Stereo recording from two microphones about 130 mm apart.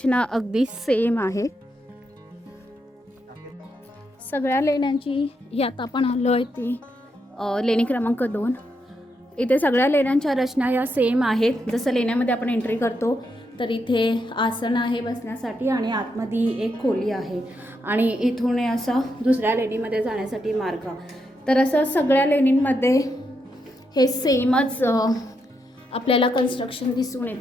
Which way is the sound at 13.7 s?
40° left (ahead or behind).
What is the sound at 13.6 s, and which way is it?
Speech, 40° left (ahead or behind).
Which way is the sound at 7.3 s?
5° left (ahead or behind).